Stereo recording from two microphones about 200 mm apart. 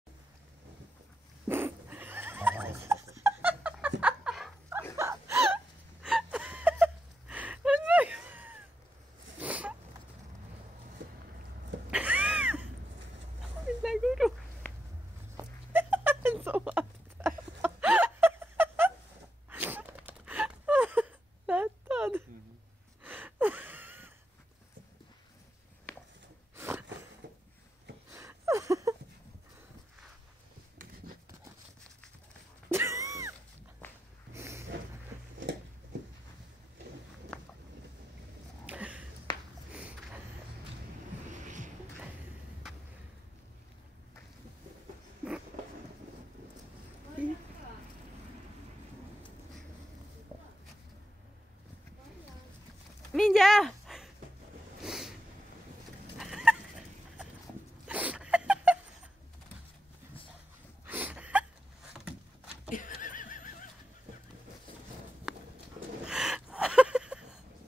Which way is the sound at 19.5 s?
10° right (ahead or behind).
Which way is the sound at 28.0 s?
15° right (ahead or behind).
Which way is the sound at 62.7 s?
40° left (ahead or behind).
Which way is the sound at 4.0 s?
5° right (ahead or behind).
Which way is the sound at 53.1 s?
Centre (ahead or behind).